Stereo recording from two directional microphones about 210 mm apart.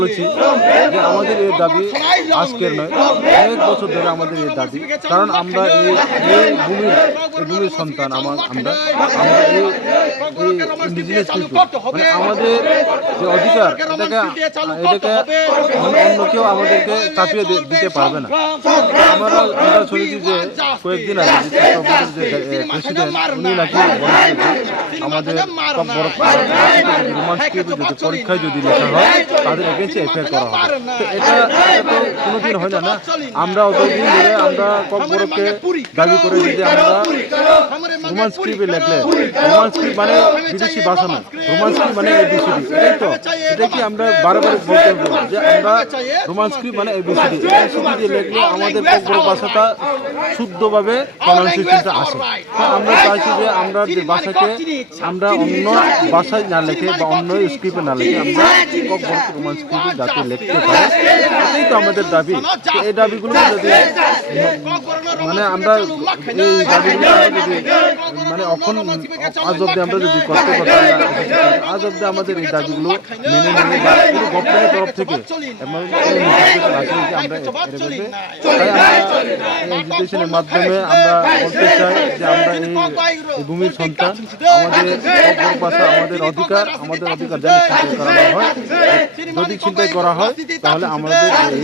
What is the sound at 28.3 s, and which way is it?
A man's voice, 25° right (ahead or behind).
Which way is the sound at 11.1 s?
55° right (ahead or behind).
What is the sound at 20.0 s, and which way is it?
Speech, 60° right (ahead or behind).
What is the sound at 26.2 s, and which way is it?
Speech, 45° right (ahead or behind).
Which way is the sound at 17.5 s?
55° right (ahead or behind).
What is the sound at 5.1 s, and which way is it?
A man's voice, 30° right (ahead or behind).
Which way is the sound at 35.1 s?
60° right (ahead or behind).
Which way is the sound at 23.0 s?
60° right (ahead or behind).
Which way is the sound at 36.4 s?
30° right (ahead or behind).